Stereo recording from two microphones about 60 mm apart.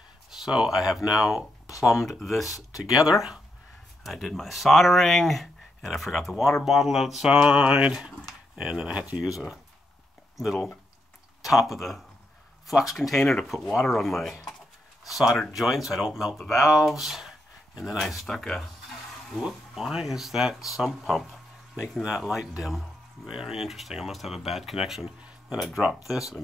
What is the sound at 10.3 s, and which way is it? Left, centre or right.
Speech, centre.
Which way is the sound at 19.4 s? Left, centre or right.
Centre.